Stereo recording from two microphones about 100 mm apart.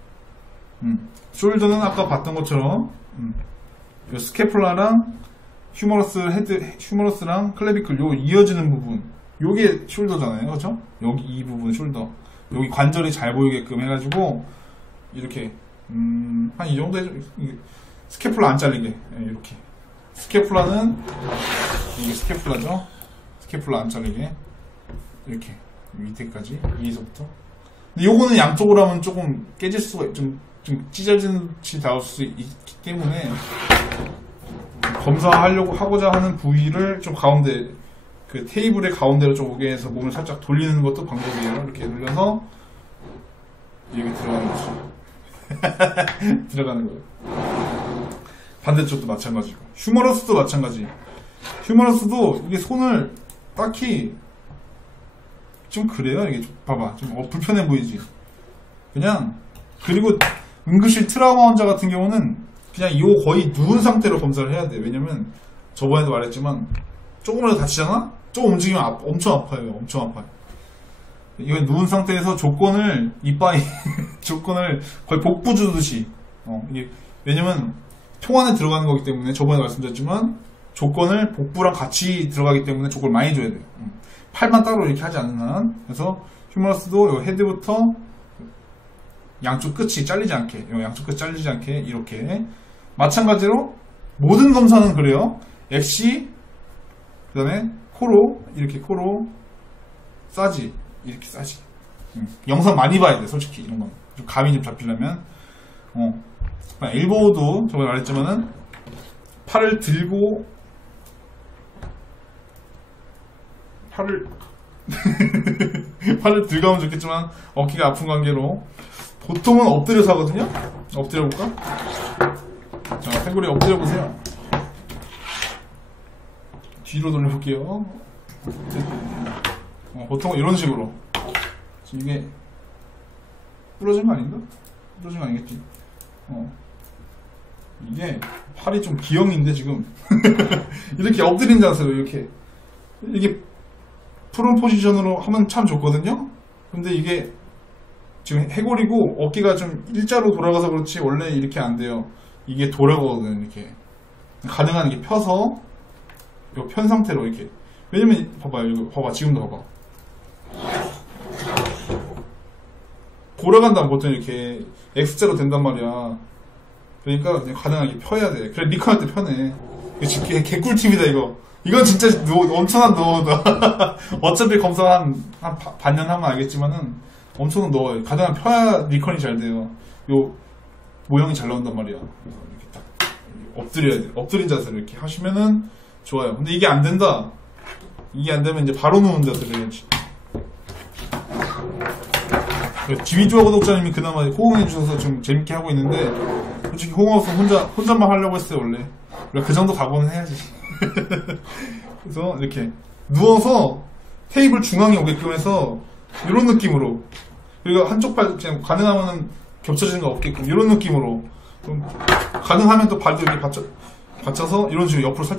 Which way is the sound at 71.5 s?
5° right (ahead or behind).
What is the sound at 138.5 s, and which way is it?
A man's voice, 10° right (ahead or behind).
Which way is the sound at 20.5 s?
10° right (ahead or behind).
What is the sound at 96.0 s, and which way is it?
Speech, 15° right (ahead or behind).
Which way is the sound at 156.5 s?
5° right (ahead or behind).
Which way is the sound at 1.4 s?
5° right (ahead or behind).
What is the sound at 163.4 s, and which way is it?
A man's voice, centre (ahead or behind).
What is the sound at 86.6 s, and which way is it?
A man's voice, centre (ahead or behind).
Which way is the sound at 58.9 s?
Centre (ahead or behind).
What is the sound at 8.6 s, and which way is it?
A man's voice, 20° right (ahead or behind).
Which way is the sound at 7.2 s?
10° right (ahead or behind).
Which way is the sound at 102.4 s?
5° right (ahead or behind).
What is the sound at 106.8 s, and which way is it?
A man's voice, 5° right (ahead or behind).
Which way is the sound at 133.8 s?
20° right (ahead or behind).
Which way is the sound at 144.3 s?
Centre (ahead or behind).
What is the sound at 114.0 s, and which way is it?
A man's voice, 15° right (ahead or behind).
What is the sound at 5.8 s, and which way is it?
Speech, 5° right (ahead or behind).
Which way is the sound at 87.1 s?
10° right (ahead or behind).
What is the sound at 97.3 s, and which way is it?
Speech, 10° right (ahead or behind).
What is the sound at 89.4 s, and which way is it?
A man's voice, 5° right (ahead or behind).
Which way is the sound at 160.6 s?
5° left (ahead or behind).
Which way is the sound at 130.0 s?
Centre (ahead or behind).